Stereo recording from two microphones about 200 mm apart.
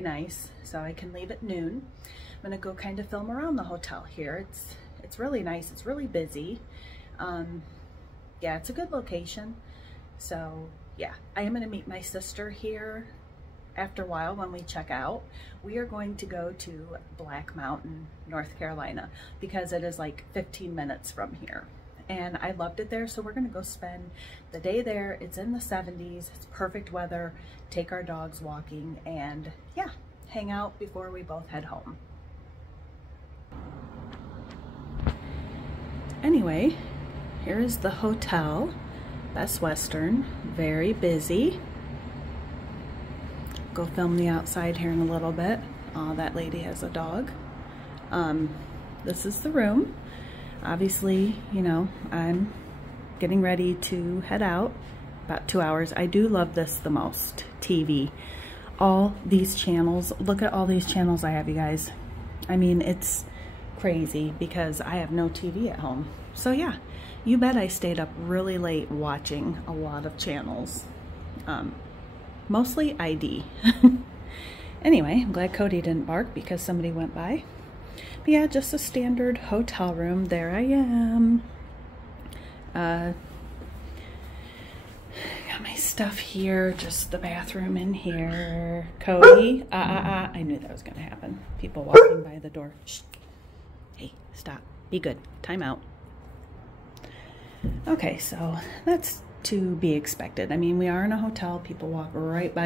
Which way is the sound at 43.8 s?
Centre (ahead or behind).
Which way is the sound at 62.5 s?
10° left (ahead or behind).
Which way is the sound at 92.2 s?
Centre (ahead or behind).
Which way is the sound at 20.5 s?
5° left (ahead or behind).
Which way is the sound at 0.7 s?
5° left (ahead or behind).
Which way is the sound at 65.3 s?
25° left (ahead or behind).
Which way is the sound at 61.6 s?
10° left (ahead or behind).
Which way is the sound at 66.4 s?
5° left (ahead or behind).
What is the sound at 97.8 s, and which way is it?
Speech, centre (ahead or behind).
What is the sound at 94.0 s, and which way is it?
Speech, centre (ahead or behind).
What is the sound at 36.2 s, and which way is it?
Speech, centre (ahead or behind).